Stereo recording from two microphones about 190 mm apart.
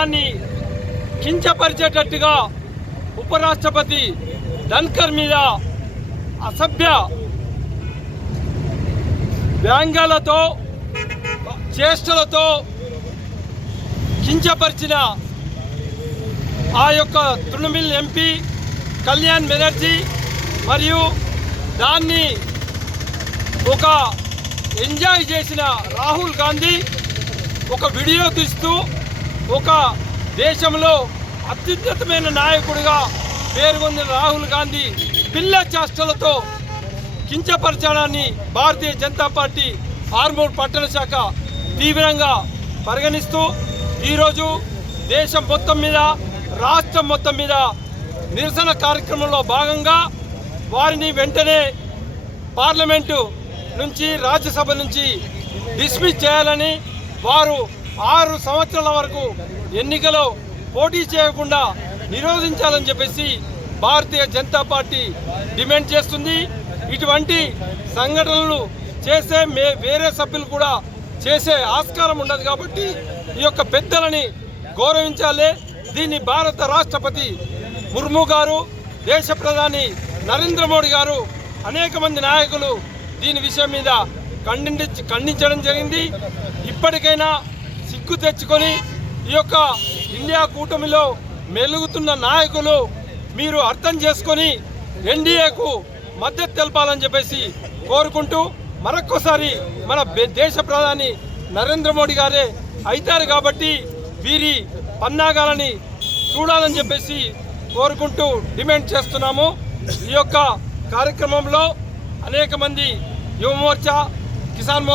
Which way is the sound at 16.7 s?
Centre (ahead or behind).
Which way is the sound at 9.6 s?
5° right (ahead or behind).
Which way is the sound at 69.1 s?
5° right (ahead or behind).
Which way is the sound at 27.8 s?
5° right (ahead or behind).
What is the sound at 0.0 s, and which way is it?
Speech, 5° right (ahead or behind).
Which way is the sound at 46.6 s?
5° right (ahead or behind).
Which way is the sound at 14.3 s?
5° right (ahead or behind).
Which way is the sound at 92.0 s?
5° right (ahead or behind).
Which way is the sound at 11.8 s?
5° right (ahead or behind).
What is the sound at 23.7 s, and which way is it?
A man's voice, 5° right (ahead or behind).